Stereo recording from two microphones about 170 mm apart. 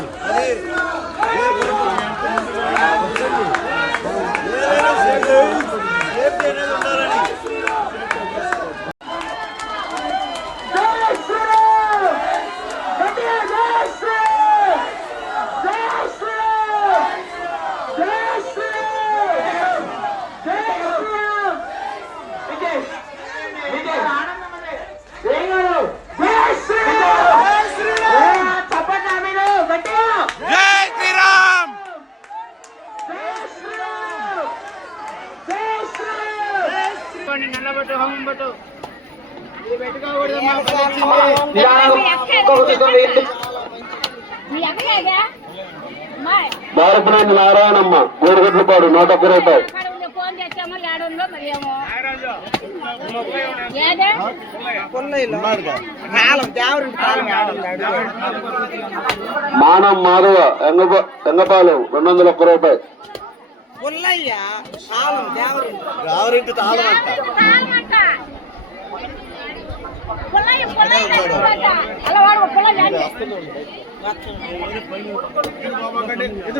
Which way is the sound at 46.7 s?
40° right (ahead or behind).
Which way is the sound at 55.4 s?
15° right (ahead or behind).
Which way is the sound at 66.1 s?
15° left (ahead or behind).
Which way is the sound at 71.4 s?
35° left (ahead or behind).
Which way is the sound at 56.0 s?
Centre (ahead or behind).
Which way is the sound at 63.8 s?
25° left (ahead or behind).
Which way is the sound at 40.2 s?
20° left (ahead or behind).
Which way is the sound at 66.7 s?
60° left (ahead or behind).